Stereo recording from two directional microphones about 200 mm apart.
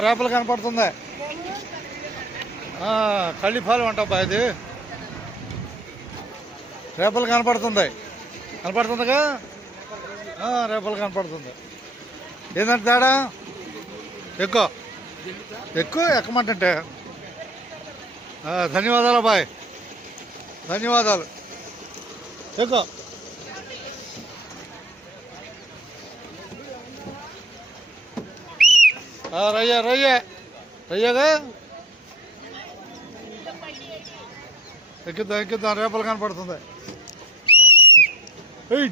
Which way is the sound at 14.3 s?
5° left (ahead or behind).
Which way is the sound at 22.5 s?
25° right (ahead or behind).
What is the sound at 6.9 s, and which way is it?
A man's voice, 10° left (ahead or behind).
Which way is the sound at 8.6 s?
5° right (ahead or behind).